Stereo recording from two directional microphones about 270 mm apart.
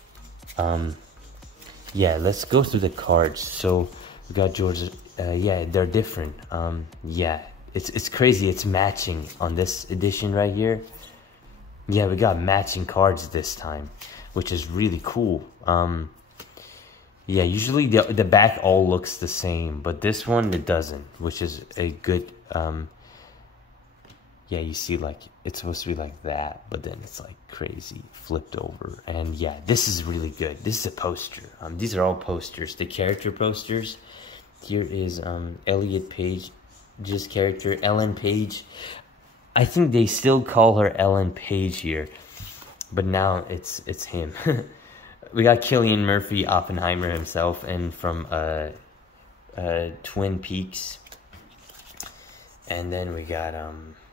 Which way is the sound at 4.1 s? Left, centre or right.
Centre.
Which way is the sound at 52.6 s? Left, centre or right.
Centre.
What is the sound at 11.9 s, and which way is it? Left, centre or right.
Speech, centre.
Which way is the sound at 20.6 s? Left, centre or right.
Centre.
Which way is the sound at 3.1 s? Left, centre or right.
Right.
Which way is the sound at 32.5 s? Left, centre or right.
Centre.